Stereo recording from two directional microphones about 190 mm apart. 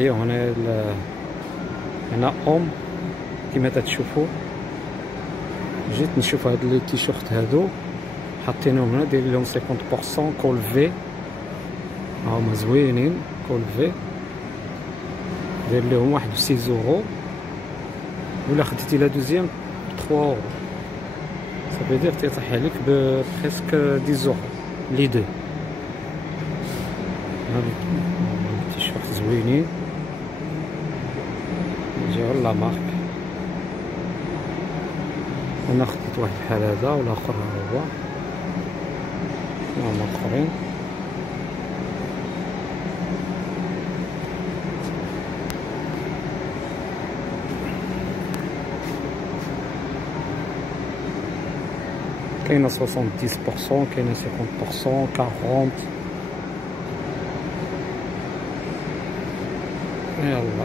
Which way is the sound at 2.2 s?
10° right (ahead or behind).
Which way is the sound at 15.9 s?
10° right (ahead or behind).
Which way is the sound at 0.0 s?
10° right (ahead or behind).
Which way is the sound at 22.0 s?
10° right (ahead or behind).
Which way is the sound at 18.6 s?
15° right (ahead or behind).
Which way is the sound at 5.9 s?
15° right (ahead or behind).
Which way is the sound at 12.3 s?
15° right (ahead or behind).